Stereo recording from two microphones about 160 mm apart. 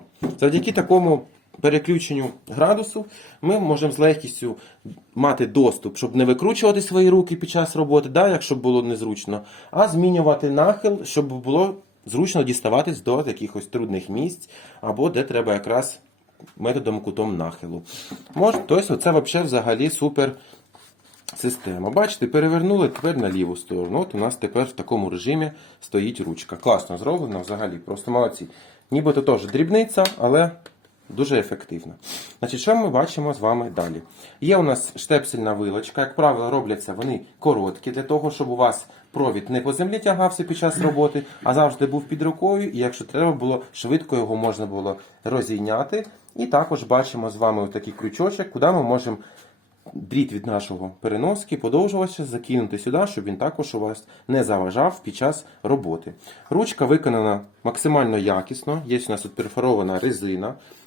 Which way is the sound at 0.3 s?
40° left (ahead or behind).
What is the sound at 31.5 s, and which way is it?
Speech, 40° left (ahead or behind).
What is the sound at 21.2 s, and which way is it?
Speech, 45° left (ahead or behind).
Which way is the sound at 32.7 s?
35° left (ahead or behind).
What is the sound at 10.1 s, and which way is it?
Speech, 55° left (ahead or behind).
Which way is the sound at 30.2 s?
55° left (ahead or behind).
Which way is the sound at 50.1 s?
45° left (ahead or behind).